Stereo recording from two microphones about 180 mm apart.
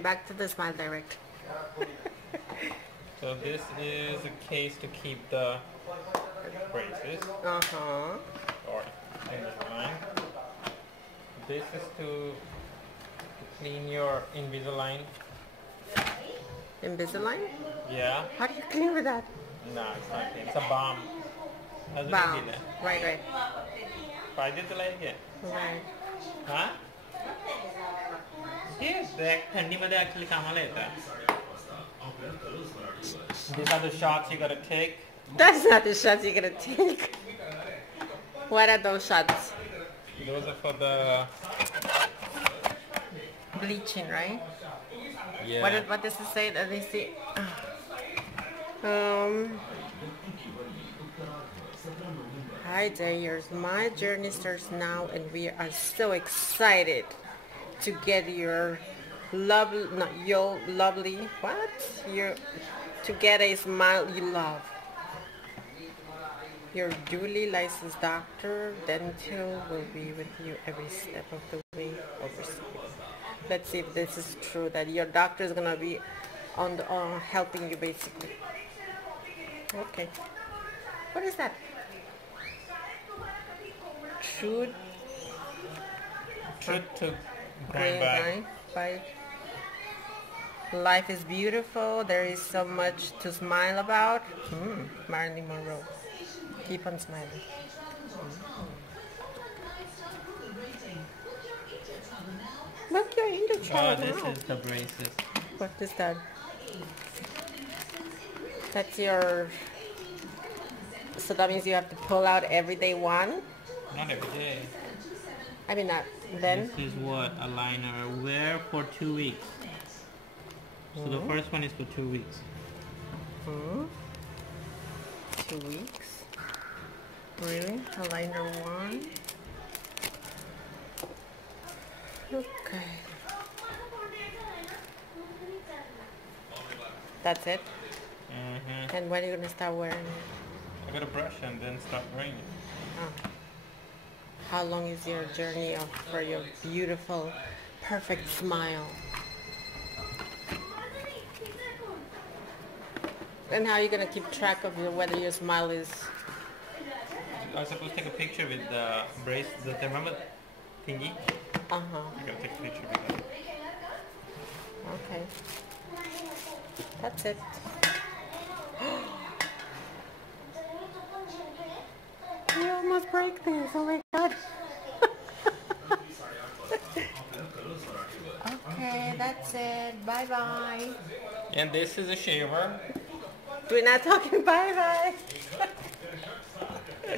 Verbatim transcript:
Back to the Smile Direct. So this is a case to keep the braces. Uh-huh. Or Invisalign. This is to, to clean your Invisalign. Invisalign? Yeah. How do you clean with that? No, it's not clean. It's a balm. Balm. Right, right. Pwede talaga. Right. Huh? Yes, thandi मध्ये actually कामाला येतं. These are the shots you gotta take. That's not the shots you gotta take. What are those shots? Those are for the bleaching, right? Yeah. What, what does it say? Let me see. Um. Hi Dayers, my journey starts now, and we are so excited to get your lovely, not your lovely, what? Your to get a smile you love. Your duly licensed doctor, dental, will be with you every step of the way overseas. Let's see if this is true, that your doctor is gonna be on the, uh, helping you basically. Okay. What is that? Truth. Truth to Grand Bite. Bite. Life is beautiful. There is so much to smile about. Mm, Marilyn Monroe. Keep on smiling. Look, you're in the chair. Oh, this now. Is the braces. What is that? That's your... So that means you have to pull out every day one? Not every day. I mean not. Then? This is what a liner wear for two weeks. So mm-hmm. the first one is for two weeks. Mm-hmm. Two weeks? Really? A liner one? Okay. That's it? Mm-hmm. And when are you going to start wearing it? I got to brush and then start wearing it. Oh. How long is your journey of, for your beautiful, perfect smile? And how are you going to keep track of your, whether your smile is... I was supposed to take a picture with the brace, the thermometer thingy. Uh-huh. I'm going to take a picture with that. Okay. That's it. You almost break this. Oh my god. Okay, that's it. Bye bye. And this is a shaver. We're not talking bye bye.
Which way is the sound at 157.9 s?
40° left (ahead or behind).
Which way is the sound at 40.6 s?
80° left.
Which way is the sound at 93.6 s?
15° left (ahead or behind).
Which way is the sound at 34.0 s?
30° left (ahead or behind).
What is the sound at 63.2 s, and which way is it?
Speech, 15° left (ahead or behind).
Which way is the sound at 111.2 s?
20° left (ahead or behind).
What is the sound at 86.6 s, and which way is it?
A woman's voice, 55° left (ahead or behind).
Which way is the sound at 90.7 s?
15° left (ahead or behind).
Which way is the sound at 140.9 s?
40° left (ahead or behind).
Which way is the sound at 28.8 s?
40° left (ahead or behind).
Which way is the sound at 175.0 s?
20° left (ahead or behind).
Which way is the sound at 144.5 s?
20° left (ahead or behind).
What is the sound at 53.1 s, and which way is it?
Speech, 15° left (ahead or behind).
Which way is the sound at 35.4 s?
20° left (ahead or behind).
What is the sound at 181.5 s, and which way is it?
Speech, 85° left.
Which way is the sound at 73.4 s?
15° left (ahead or behind).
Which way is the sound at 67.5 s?
10° left (ahead or behind).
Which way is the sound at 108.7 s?
15° left (ahead or behind).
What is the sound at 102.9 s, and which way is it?
A woman's voice, 15° left (ahead or behind).